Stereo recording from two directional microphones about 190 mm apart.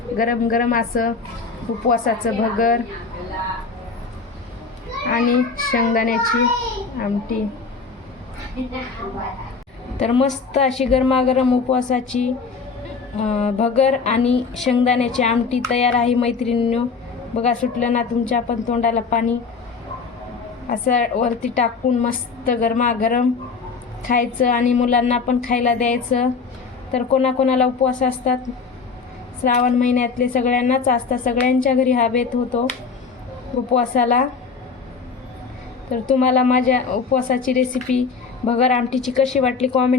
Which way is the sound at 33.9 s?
40° left (ahead or behind).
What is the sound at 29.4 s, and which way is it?
A woman's voice, 40° left (ahead or behind).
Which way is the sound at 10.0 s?
35° left (ahead or behind).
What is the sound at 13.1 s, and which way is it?
A woman's voice, 35° left (ahead or behind).